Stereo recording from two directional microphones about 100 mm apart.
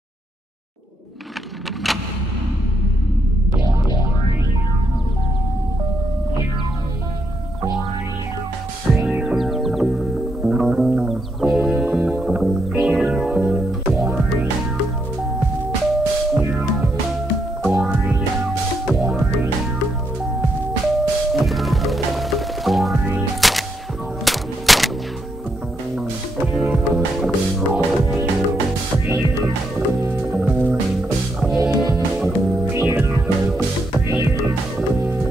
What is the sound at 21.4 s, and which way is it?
Music, centre (ahead or behind).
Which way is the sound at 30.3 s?
15° right (ahead or behind).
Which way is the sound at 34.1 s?
30° right (ahead or behind).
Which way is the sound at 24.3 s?
Centre (ahead or behind).